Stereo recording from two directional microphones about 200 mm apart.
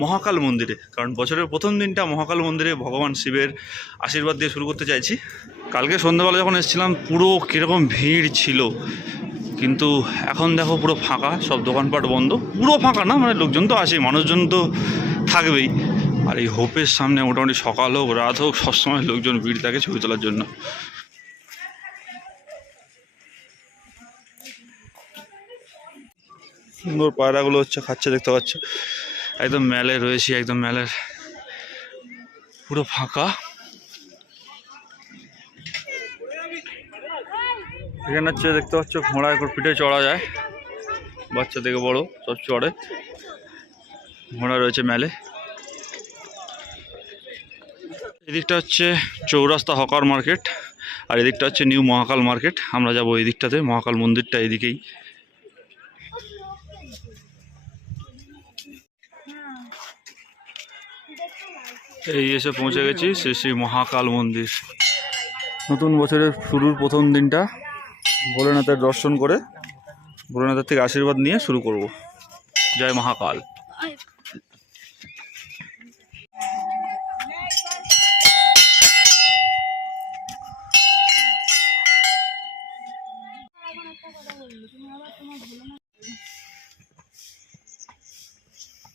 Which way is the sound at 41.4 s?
Centre (ahead or behind).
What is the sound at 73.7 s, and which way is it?
Doorbell, 25° right (ahead or behind).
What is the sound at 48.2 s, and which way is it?
Speech, centre (ahead or behind).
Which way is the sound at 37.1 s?
25° left (ahead or behind).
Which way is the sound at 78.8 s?
45° right (ahead or behind).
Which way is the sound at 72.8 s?
5° right (ahead or behind).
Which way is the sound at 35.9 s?
35° left (ahead or behind).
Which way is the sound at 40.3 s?
40° left (ahead or behind).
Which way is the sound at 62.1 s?
5° left (ahead or behind).